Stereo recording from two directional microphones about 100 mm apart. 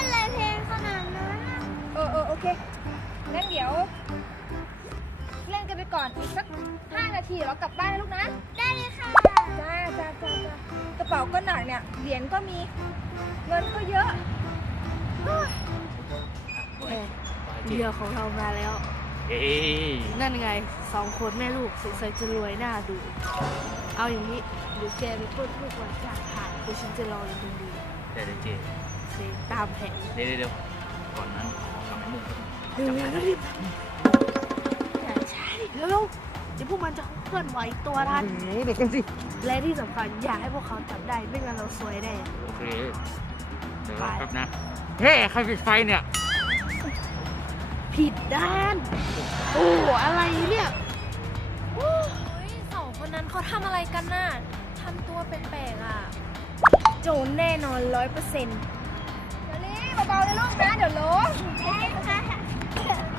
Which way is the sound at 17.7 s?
15° left (ahead or behind).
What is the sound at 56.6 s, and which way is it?
Speech, centre (ahead or behind).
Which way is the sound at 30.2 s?
20° left (ahead or behind).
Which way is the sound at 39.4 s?
Centre (ahead or behind).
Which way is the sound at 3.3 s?
15° right (ahead or behind).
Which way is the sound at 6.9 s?
15° right (ahead or behind).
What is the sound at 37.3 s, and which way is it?
Speech, 10° right (ahead or behind).